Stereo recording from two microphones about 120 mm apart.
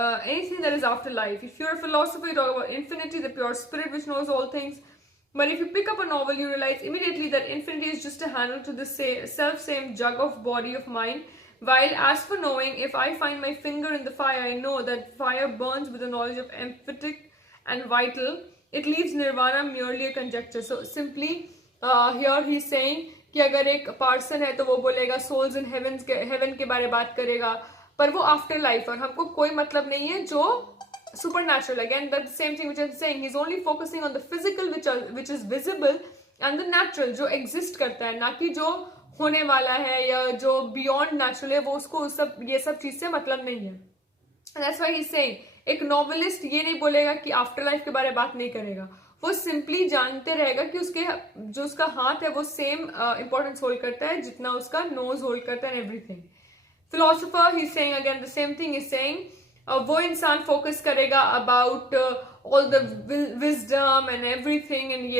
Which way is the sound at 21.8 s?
25° left (ahead or behind).